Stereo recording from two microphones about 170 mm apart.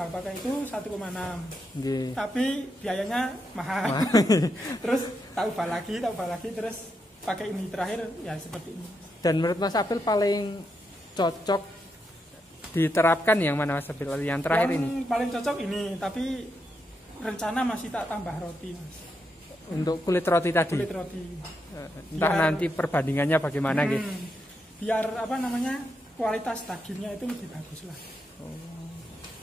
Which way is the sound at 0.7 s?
5° left (ahead or behind).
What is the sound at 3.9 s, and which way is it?
Speech, 20° left (ahead or behind).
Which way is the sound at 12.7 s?
15° left (ahead or behind).